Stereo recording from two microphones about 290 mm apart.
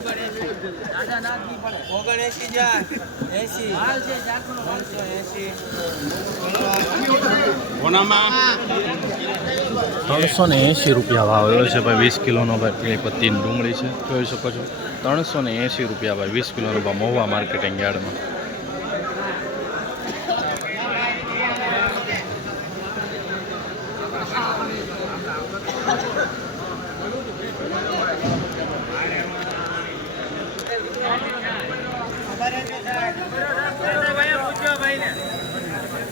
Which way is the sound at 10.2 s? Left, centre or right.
Centre.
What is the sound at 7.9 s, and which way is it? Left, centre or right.
Speech, centre.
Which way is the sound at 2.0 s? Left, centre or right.
Right.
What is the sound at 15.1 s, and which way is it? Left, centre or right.
Speech, centre.